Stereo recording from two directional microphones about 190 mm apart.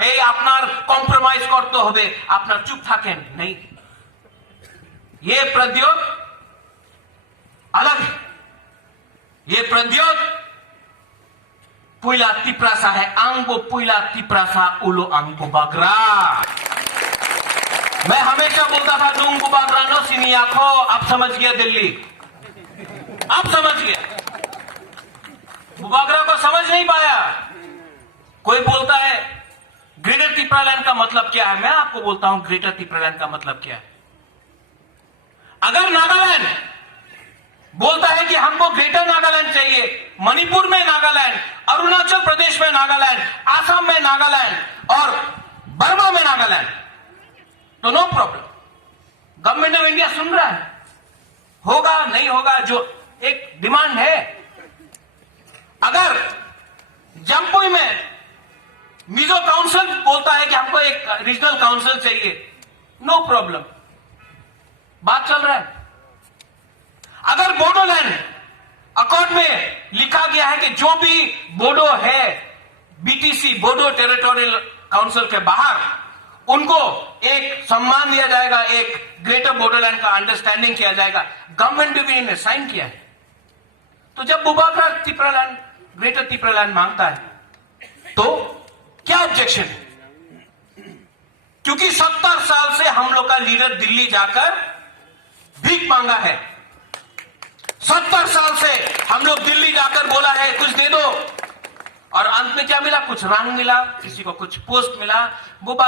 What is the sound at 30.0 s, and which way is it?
A man's voice, 10° right (ahead or behind).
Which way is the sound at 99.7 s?
20° right (ahead or behind).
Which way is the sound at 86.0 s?
20° right (ahead or behind).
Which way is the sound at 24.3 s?
20° right (ahead or behind).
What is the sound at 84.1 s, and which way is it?
A man's voice, 15° right (ahead or behind).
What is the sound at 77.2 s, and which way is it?
A man's voice, 15° right (ahead or behind).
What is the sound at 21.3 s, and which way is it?
A man's voice, 15° right (ahead or behind).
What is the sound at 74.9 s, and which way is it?
A man's voice, 15° right (ahead or behind).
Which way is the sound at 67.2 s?
15° right (ahead or behind).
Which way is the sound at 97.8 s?
20° right (ahead or behind).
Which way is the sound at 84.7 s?
15° right (ahead or behind).